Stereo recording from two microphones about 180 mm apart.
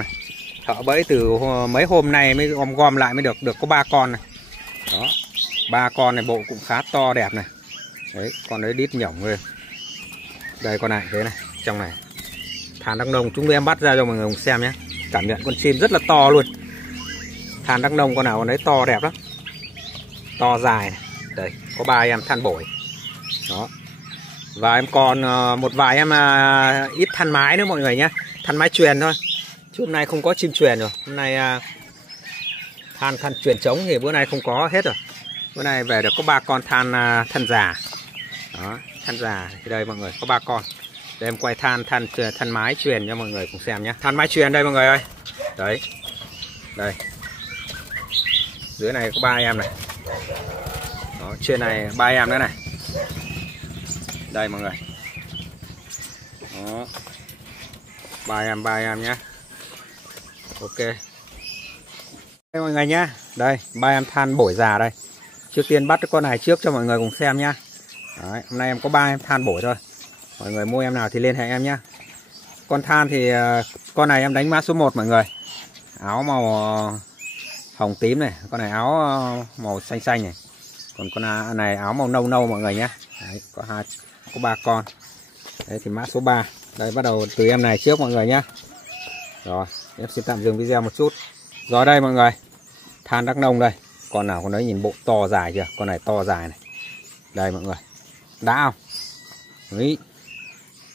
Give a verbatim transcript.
Thợ bẫy từ mấy hôm nay mới gom gom lại mới được được có ba con này. Đó, ba con này bộ cũng khá to đẹp này. Đấy, con đấy đít nhỏng rồi. Đây con này thế này, trong này than đắk nông chúng em bắt ra cho mọi người cùng xem nhé. Cảm nhận con chim rất là to luôn. Than đắk nông con nào con đấy to đẹp lắm, to dài này. Đây có ba em than bổi. Đó. Và em còn một vài em ít than mái nữa mọi người nhé. Than mái truyền thôi, chứ hôm nay không có chim truyền rồi. Hôm nay than than truyền trống thì bữa nay không có hết rồi. Bữa nay về được có ba con than than già. Đó, than già thì đây mọi người có ba con. Để em quay than than than mái truyền cho mọi người cùng xem nhé. Than mái truyền đây mọi người ơi. Đấy. Đây. Dưới này có ba em này. Đó, trên này ba em nữa này. Đây mọi người. Đó. ba em ba em nhé. Ok. Đây mọi người nhé. Đây, ba em than bổi già đây. Trước tiên bắt cái con này trước cho mọi người cùng xem nhá. Đấy, hôm nay em có ba em than bổi thôi. Mọi người mua em nào thì liên hệ em nhá. Con than thì con này em đánh mã số một mọi người. Áo màu hồng tím này, con này áo màu xanh xanh này. Còn con này áo màu nâu nâu mọi người nhé. Đấy, có hai có ba con. Đấy thì mã số ba. Đây bắt đầu từ em này trước mọi người nhé. Rồi, em xin tạm dừng video một chút. Rồi đây mọi người. Than đắk nông đây. Con nào con đấy nhìn bộ to dài chưa? Con này to dài này. Đây mọi người. Đã không? Đấy.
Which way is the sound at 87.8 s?
25° left (ahead or behind).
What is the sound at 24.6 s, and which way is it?
Speech, 10° left (ahead or behind).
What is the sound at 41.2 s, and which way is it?
Speech, centre (ahead or behind).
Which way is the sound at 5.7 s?
5° left (ahead or behind).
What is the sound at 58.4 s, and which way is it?
Speech, centre (ahead or behind).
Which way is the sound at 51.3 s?
5° left (ahead or behind).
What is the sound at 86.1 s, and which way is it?
Speech, 15° left (ahead or behind).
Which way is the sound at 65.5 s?
10° left (ahead or behind).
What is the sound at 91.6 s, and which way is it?
Speech, 5° right (ahead or behind).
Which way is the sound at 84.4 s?
10° left (ahead or behind).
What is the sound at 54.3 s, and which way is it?
Speech, centre (ahead or behind).